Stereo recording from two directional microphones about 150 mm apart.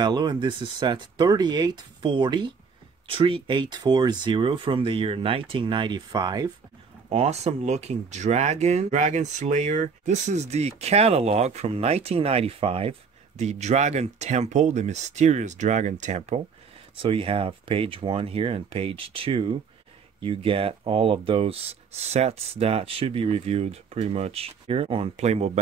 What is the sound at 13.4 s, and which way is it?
Speech, 50° right (ahead or behind).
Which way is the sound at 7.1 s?
45° right (ahead or behind).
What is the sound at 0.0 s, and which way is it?
Speech, 30° right (ahead or behind).